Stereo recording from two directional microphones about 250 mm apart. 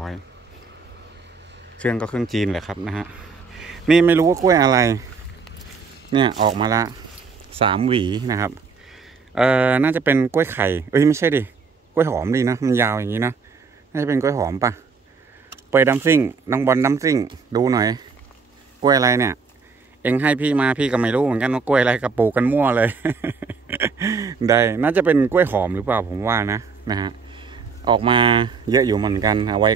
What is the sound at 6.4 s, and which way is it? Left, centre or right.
Speech, centre.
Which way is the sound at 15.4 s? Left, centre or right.
Centre.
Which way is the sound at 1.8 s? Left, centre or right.
Centre.